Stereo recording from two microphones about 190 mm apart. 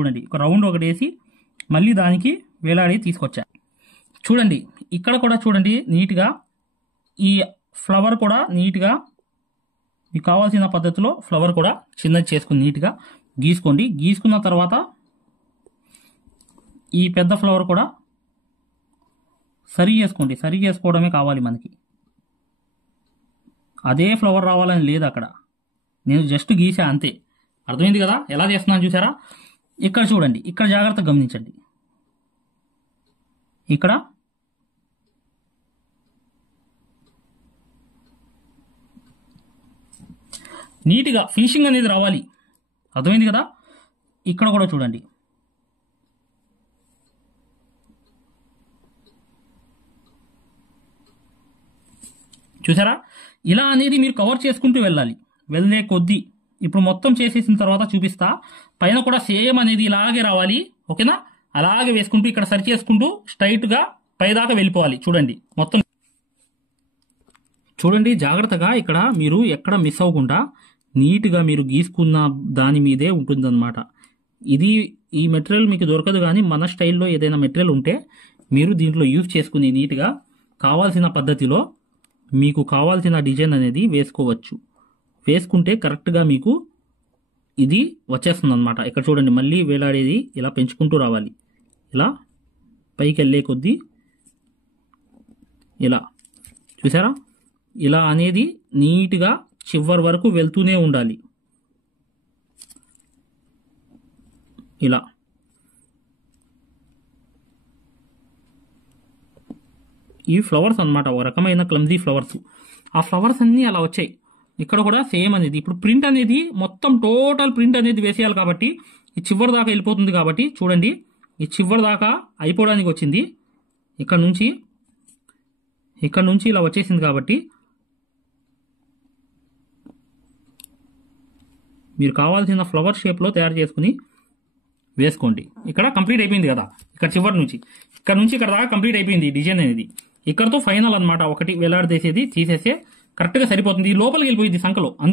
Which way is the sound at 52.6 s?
50° right (ahead or behind).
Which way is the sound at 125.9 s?
60° right (ahead or behind).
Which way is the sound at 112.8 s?
50° right (ahead or behind).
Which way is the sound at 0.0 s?
55° right (ahead or behind).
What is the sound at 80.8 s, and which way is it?
Speech, 55° right (ahead or behind).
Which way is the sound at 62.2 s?
55° right (ahead or behind).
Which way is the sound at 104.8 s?
65° right (ahead or behind).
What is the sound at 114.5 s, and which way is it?
Speech, 60° right (ahead or behind).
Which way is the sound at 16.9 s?
60° right (ahead or behind).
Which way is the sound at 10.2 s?
60° right (ahead or behind).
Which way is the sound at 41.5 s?
50° right (ahead or behind).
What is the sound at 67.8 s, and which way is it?
Speech, 55° right (ahead or behind).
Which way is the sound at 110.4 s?
55° right (ahead or behind).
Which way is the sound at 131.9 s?
60° right (ahead or behind).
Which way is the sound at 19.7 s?
65° right (ahead or behind).